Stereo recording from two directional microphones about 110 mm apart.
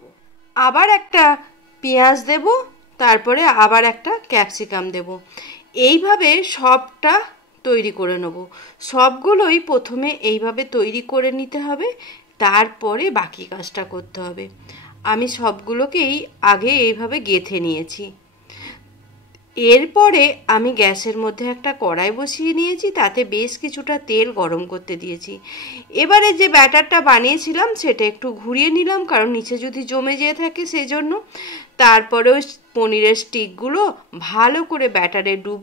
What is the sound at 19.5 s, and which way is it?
A woman's voice, 40° left (ahead or behind).